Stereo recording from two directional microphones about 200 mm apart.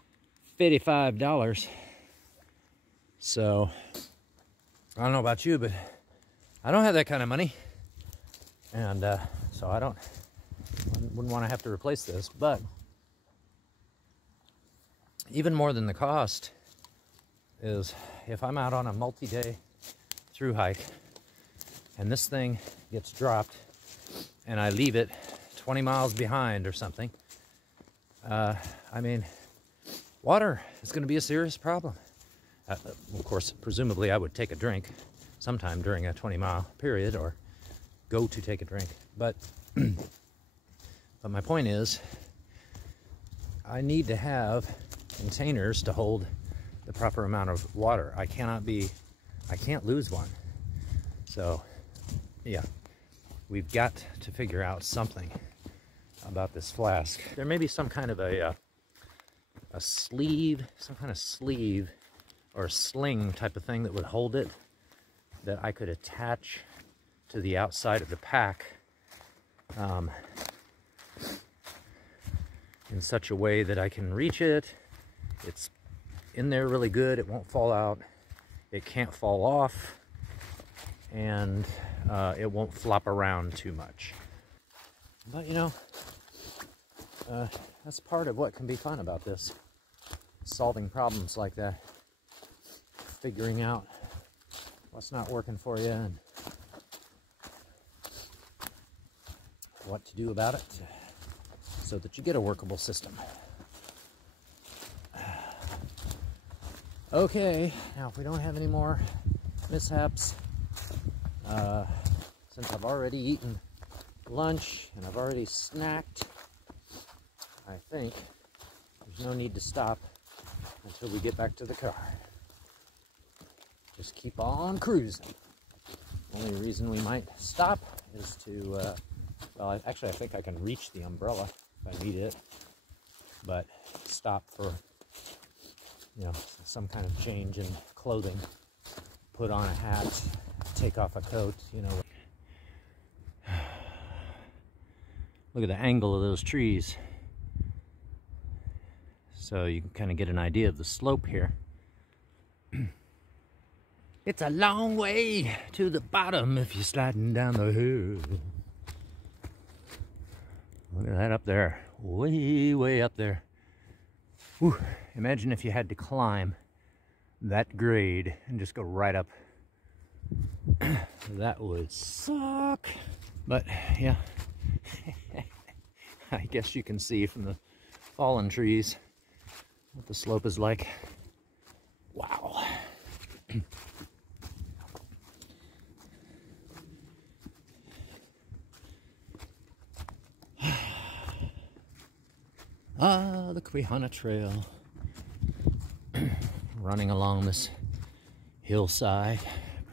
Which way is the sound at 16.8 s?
20° left (ahead or behind).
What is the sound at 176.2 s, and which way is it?
Speech, 10° right (ahead or behind).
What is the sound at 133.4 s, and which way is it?
Walk, 30° left (ahead or behind).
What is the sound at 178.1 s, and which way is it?
Speech, 15° right (ahead or behind).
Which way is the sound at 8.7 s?
10° left (ahead or behind).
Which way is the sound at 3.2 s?
20° right (ahead or behind).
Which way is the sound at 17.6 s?
5° left (ahead or behind).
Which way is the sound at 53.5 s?
Centre (ahead or behind).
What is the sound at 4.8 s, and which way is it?
Speech, 10° left (ahead or behind).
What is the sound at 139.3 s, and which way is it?
Speech, 30° left (ahead or behind).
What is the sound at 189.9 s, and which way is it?
Patter, 5° left (ahead or behind).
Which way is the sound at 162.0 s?
25° right (ahead or behind).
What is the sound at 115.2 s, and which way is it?
Speech, 30° left (ahead or behind).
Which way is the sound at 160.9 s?
10° right (ahead or behind).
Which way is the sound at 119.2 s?
25° left (ahead or behind).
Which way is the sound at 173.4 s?
10° right (ahead or behind).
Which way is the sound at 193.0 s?
45° right (ahead or behind).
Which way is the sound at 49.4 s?
10° left (ahead or behind).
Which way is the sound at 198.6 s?
25° right (ahead or behind).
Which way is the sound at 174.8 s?
5° right (ahead or behind).